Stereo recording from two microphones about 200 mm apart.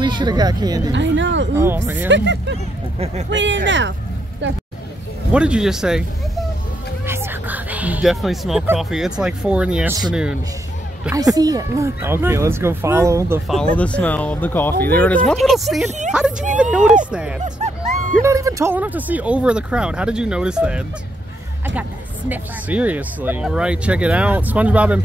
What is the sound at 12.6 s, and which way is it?
Speech, 15° right (ahead or behind).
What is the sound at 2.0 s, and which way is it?
Speech, 65° right (ahead or behind).